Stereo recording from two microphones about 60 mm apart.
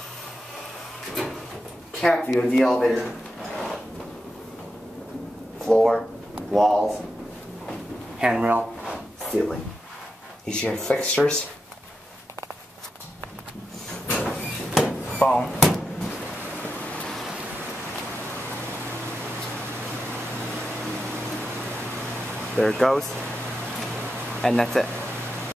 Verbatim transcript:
Cat view of the elevator. Floor, walls, handrail, ceiling. These are your fixtures. Phone. There it goes. And that's it.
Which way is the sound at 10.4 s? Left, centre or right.
Centre.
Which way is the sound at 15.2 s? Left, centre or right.
Centre.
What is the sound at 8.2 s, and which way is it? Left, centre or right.
Speech, centre.